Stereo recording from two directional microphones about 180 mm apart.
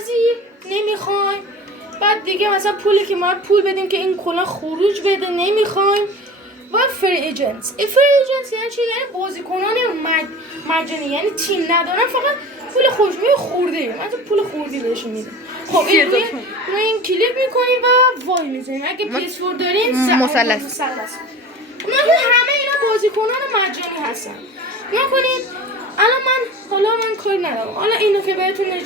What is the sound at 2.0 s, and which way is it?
A woman's voice, 50° right (ahead or behind).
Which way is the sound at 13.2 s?
55° right (ahead or behind).